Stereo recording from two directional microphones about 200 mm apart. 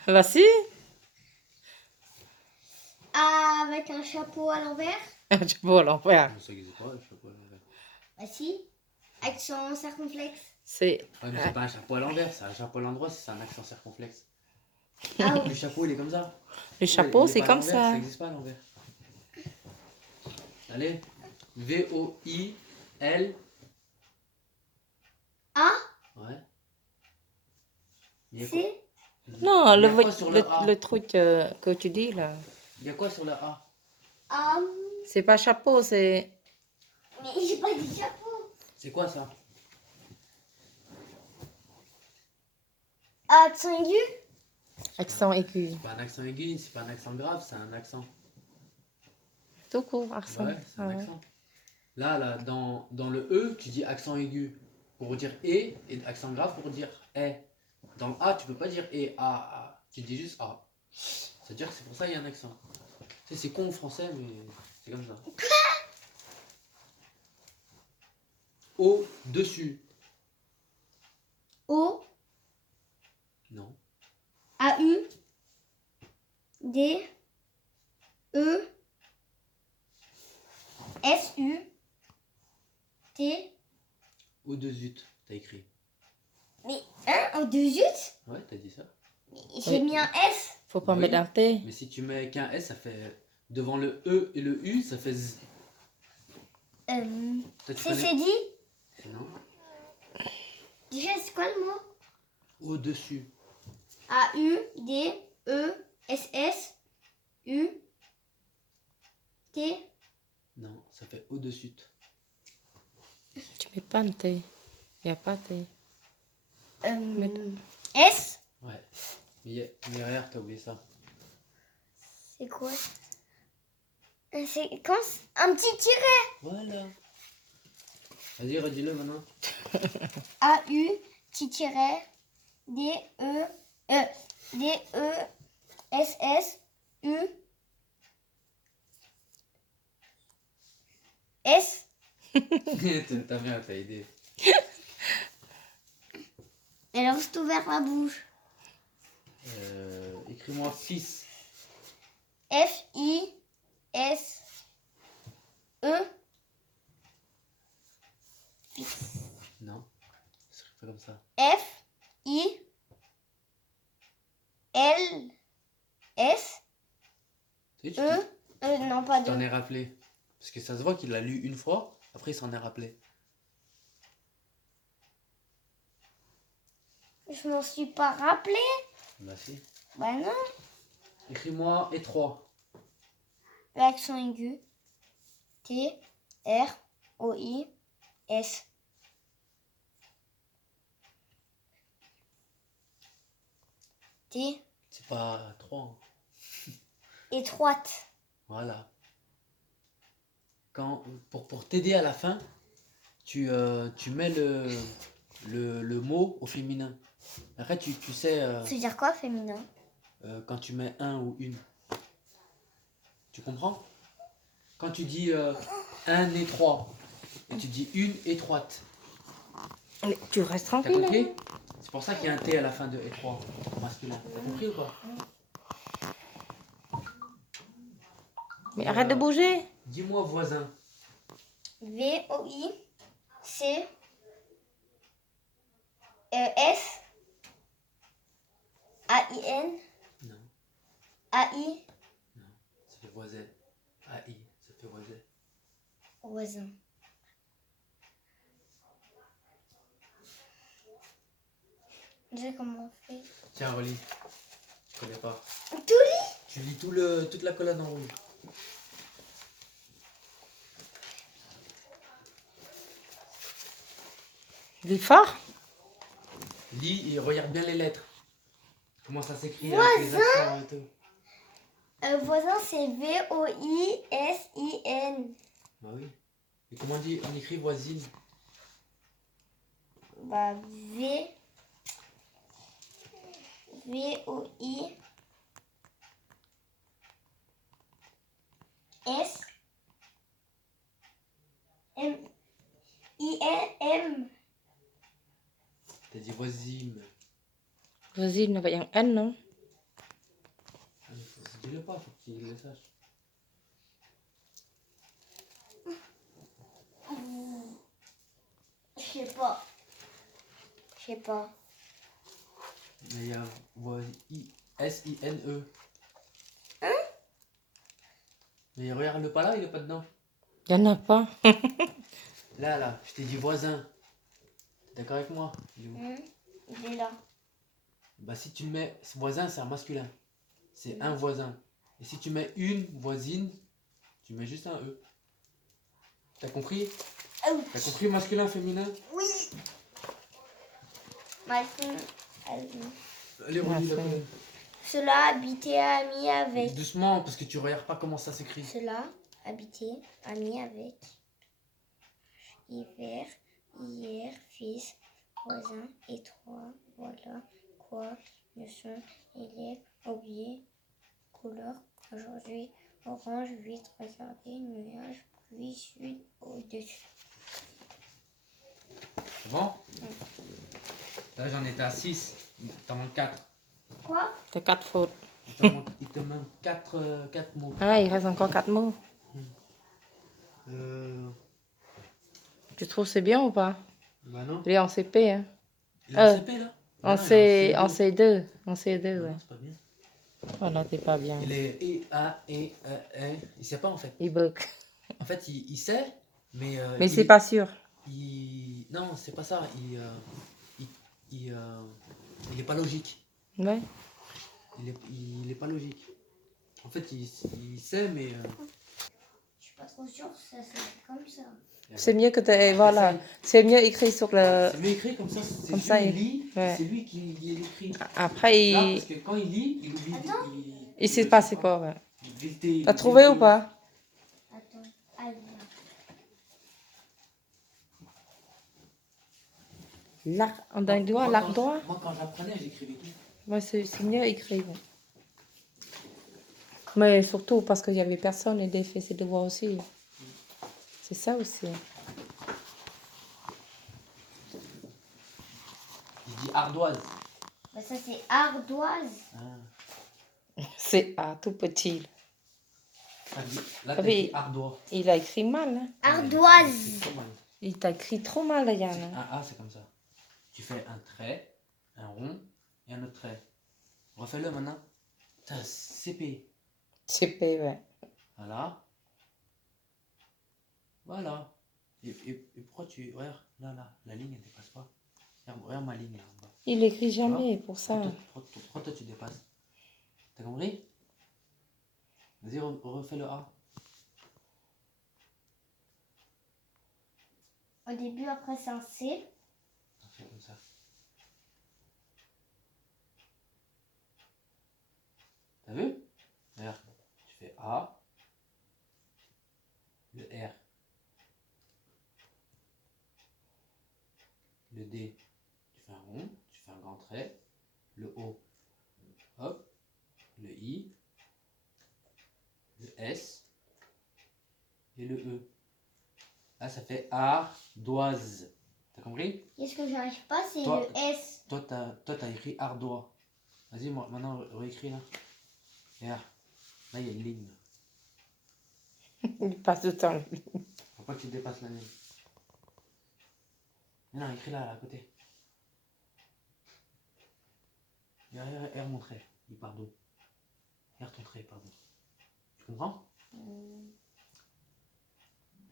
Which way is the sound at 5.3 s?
40° right (ahead or behind).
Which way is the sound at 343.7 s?
10° right (ahead or behind).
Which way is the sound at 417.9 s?
5° left (ahead or behind).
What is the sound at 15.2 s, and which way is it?
Speech, 30° right (ahead or behind).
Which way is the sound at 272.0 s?
10° left (ahead or behind).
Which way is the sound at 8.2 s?
Centre (ahead or behind).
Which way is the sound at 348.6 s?
Centre (ahead or behind).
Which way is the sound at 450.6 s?
5° left (ahead or behind).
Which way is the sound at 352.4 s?
Centre (ahead or behind).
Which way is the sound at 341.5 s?
Centre (ahead or behind).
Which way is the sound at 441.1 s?
20° left (ahead or behind).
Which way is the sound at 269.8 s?
Centre (ahead or behind).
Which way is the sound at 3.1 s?
5° right (ahead or behind).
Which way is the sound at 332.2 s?
40° left (ahead or behind).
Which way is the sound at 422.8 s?
20° left (ahead or behind).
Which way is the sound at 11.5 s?
55° left (ahead or behind).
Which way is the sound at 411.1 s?
Centre (ahead or behind).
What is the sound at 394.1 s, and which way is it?
Speech, 10° right (ahead or behind).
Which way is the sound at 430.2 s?
15° left (ahead or behind).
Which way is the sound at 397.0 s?
15° right (ahead or behind).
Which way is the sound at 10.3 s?
40° right (ahead or behind).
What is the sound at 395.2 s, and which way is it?
Speech, 55° left (ahead or behind).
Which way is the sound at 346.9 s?
55° left (ahead or behind).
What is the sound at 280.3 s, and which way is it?
Speech, centre (ahead or behind).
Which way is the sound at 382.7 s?
10° right (ahead or behind).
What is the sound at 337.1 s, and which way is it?
Dog, 5° right (ahead or behind).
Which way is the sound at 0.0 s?
35° right (ahead or behind).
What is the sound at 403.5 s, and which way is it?
Speech, 5° right (ahead or behind).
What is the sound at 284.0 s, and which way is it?
Speech, centre (ahead or behind).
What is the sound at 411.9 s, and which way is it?
Speech, 15° left (ahead or behind).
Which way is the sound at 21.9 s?
60° left (ahead or behind).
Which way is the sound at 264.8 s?
Centre (ahead or behind).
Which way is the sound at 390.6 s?
30° right (ahead or behind).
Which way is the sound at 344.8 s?
5° left (ahead or behind).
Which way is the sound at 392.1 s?
55° left (ahead or behind).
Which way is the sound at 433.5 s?
5° left (ahead or behind).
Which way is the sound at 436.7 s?
10° left (ahead or behind).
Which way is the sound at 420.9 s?
Centre (ahead or behind).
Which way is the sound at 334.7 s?
45° left (ahead or behind).